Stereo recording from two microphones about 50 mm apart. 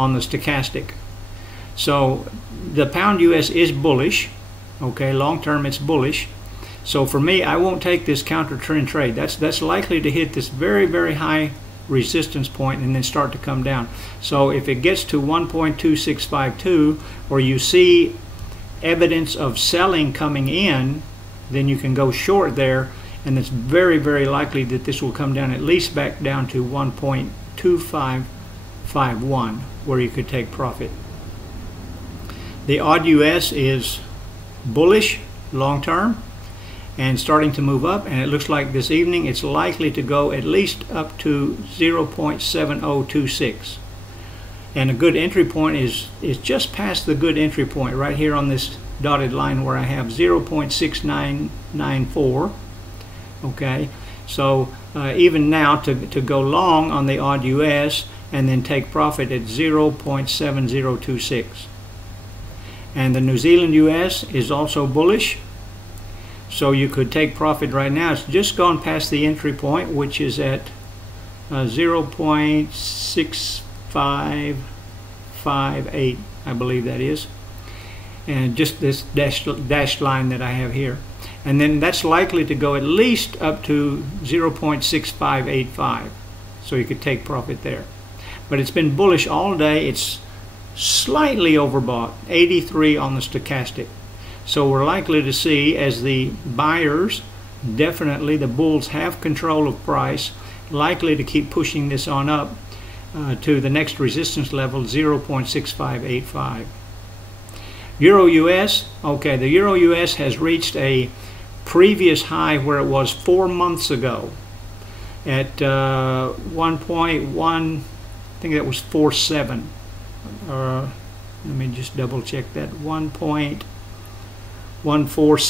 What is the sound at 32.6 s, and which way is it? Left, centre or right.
Speech, centre.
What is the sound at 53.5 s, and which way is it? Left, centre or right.
Speech, centre.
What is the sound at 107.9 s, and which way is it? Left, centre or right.
Speech, centre.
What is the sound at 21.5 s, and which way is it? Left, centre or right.
Speech, centre.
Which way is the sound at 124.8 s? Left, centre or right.
Centre.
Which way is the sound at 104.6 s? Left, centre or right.
Centre.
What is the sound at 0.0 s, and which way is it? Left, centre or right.
Speech, centre.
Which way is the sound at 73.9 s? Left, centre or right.
Centre.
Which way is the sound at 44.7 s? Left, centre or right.
Centre.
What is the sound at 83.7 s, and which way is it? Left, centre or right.
Speech, centre.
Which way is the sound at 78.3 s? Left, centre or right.
Centre.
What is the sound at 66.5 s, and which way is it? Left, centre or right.
Speech, centre.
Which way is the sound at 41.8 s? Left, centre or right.
Centre.